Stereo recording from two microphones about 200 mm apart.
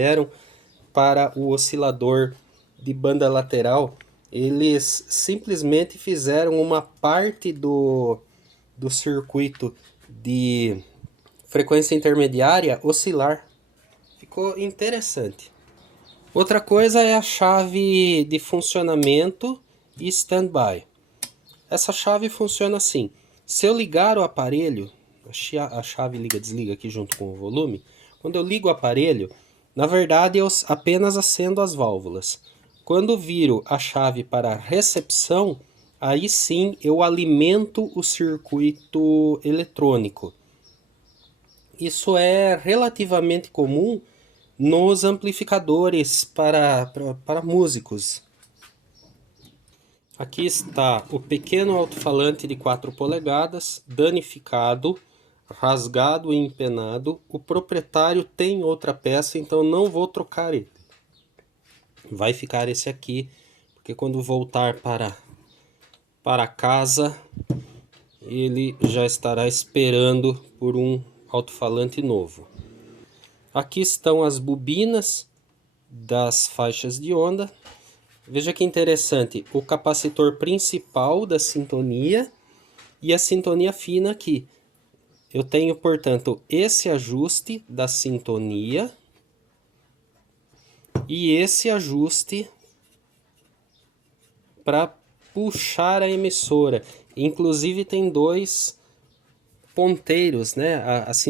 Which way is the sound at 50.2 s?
35° right (ahead or behind).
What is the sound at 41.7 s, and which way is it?
Speech, 40° right (ahead or behind).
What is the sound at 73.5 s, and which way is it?
Speech, 25° right (ahead or behind).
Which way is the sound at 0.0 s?
35° right (ahead or behind).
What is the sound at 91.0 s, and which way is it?
Speech, 30° right (ahead or behind).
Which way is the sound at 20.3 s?
30° right (ahead or behind).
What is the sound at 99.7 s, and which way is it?
Speech, 45° right (ahead or behind).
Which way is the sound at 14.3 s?
45° right (ahead or behind).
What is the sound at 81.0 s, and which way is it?
Speech, 30° right (ahead or behind).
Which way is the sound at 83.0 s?
30° right (ahead or behind).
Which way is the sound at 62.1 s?
35° right (ahead or behind).